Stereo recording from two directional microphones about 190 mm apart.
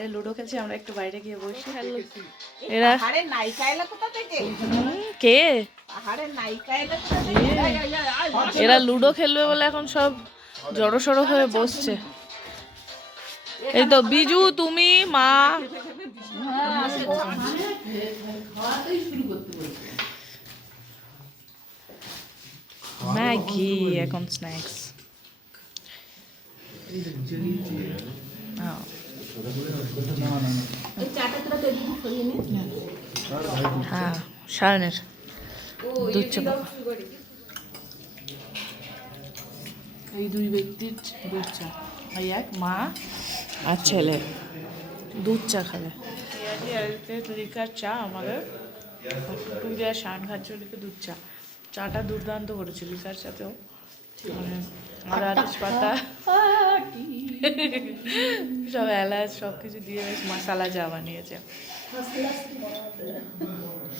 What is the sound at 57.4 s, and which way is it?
A woman's voice, centre (ahead or behind).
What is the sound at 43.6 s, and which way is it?
A woman's voice, 30° right (ahead or behind).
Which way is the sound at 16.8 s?
10° left (ahead or behind).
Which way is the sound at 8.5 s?
Centre (ahead or behind).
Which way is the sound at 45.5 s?
20° right (ahead or behind).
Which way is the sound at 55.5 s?
Centre (ahead or behind).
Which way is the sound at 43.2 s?
45° right (ahead or behind).